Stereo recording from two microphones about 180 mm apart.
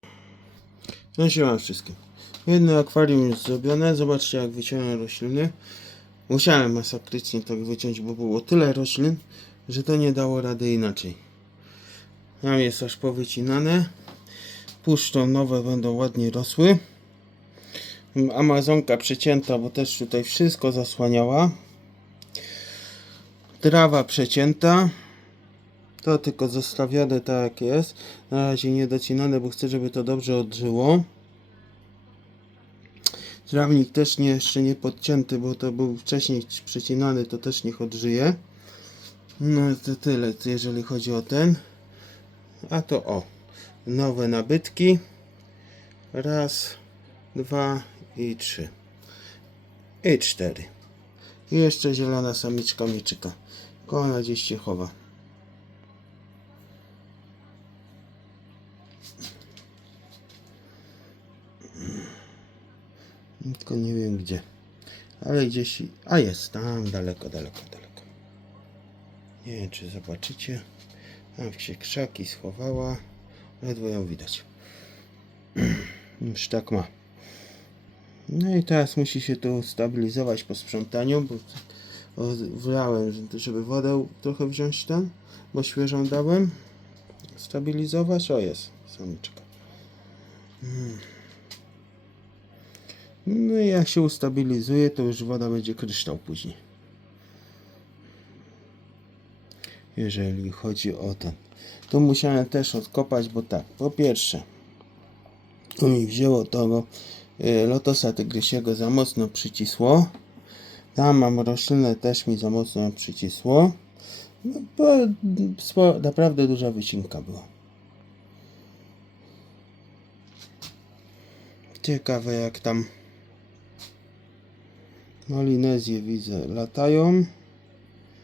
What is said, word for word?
No siema wszystkim. Jedno akwarium już zrobione. Zobaczcie, jak wyciąłem rośliny. Musiałem masakrycznie tak wyciąć, bo było tyle roślin, że to nie dało rady inaczej. Tam jest aż powycinane. Puszczą nowe, będą ładnie rosły. Amazonka przecięta, bo też tutaj wszystko zasłaniała. Trawa przecięta. To tylko zostawione tak jak jest. Na razie nie docinane, bo chcę, żeby to dobrze odżyło. Trawnik też nie, jeszcze nie podcięty, bo to był wcześniej przecinany, to też niech odżyje. No to tyle, jeżeli chodzi o ten. A to o, nowe nabytki. Raz, dwa i trzy. I cztery. I jeszcze zielona samiczka mieczyka. Ona gdzieś się chowa. Tylko nie wiem gdzie. Ale gdzieś... A jest, tam daleko, daleko, daleko. Nie wiem, czy zobaczycie. Tam się krzaki schowała. Ledwo ją widać. Już tak ma. No i teraz musi się to stabilizować po sprzątaniu, bo wlałem, żeby wodę trochę wziąć ten, bo świeżą dałem. Stabilizować. O, jest samiczka. Hmm. No i jak się ustabilizuje, to już woda będzie kryształ później. Jeżeli chodzi o ten. To musiałem też odkopać, bo tak, po pierwsze to mi wzięło tego y, lotosa tygrysiego, za mocno przycisło. Tam mam roślinę, też mi za mocno przycisło. No, bo, bo naprawdę duża wycinka była. Ciekawe jak tam Malinezje widzę latają.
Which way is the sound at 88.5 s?
40° left (ahead or behind).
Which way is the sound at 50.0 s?
15° left (ahead or behind).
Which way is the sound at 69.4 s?
10° left (ahead or behind).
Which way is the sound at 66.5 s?
15° left (ahead or behind).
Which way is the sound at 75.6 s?
5° left (ahead or behind).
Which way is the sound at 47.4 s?
15° left (ahead or behind).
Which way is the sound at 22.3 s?
15° left (ahead or behind).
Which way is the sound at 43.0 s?
20° left (ahead or behind).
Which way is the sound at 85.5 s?
20° left (ahead or behind).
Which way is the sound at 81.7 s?
25° left (ahead or behind).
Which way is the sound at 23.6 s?
5° left (ahead or behind).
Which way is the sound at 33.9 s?
15° left (ahead or behind).